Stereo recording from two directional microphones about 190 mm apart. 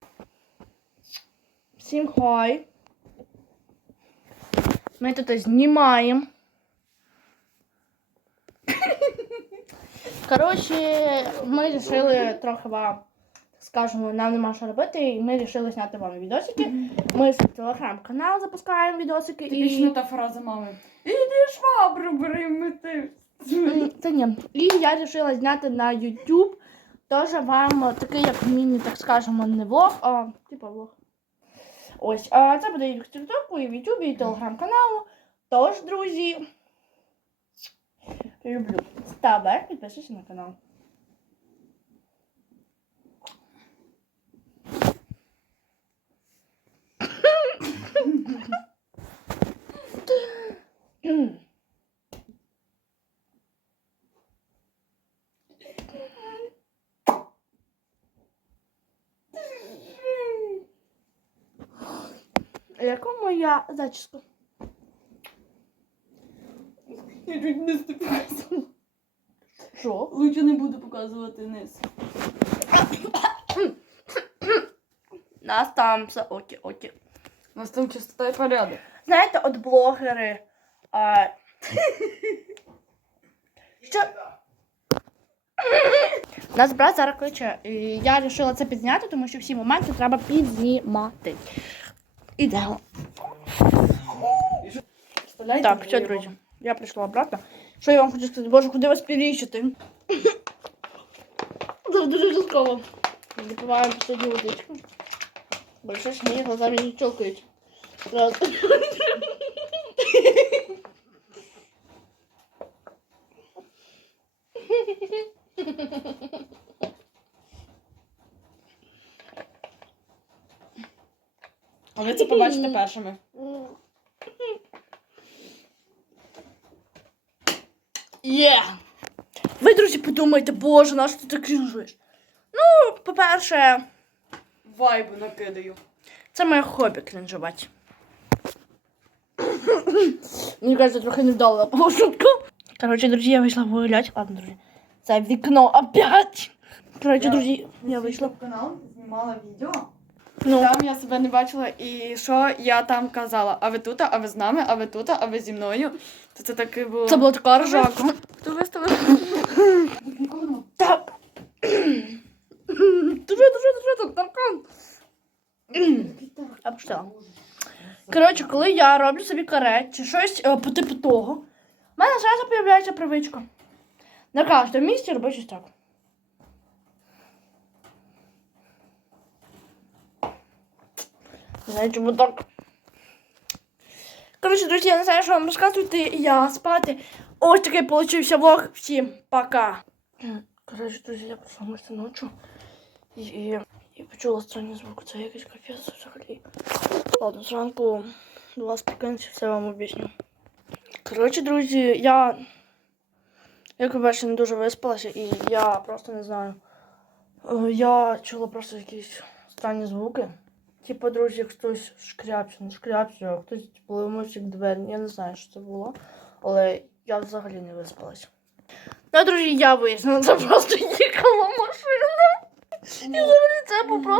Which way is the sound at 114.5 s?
40° left (ahead or behind).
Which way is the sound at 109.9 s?
45° left (ahead or behind).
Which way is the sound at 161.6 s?
15° left (ahead or behind).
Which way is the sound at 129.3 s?
Centre (ahead or behind).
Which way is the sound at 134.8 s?
65° left (ahead or behind).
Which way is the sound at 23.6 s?
15° left (ahead or behind).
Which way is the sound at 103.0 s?
10° left (ahead or behind).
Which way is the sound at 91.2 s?
5° left (ahead or behind).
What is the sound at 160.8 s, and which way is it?
Cough, 15° left (ahead or behind).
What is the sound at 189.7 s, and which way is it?
Speech, 10° left (ahead or behind).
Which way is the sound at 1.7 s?
5° left (ahead or behind).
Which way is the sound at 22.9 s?
35° left (ahead or behind).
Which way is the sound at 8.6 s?
45° left (ahead or behind).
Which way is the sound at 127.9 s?
35° left (ahead or behind).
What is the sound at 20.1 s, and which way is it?
A woman's voice, 40° left (ahead or behind).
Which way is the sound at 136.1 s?
5° left (ahead or behind).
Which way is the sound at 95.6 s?
5° left (ahead or behind).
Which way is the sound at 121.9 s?
35° left (ahead or behind).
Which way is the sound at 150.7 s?
30° left (ahead or behind).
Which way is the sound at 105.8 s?
30° left (ahead or behind).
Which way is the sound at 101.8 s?
30° left (ahead or behind).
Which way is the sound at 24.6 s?
15° left (ahead or behind).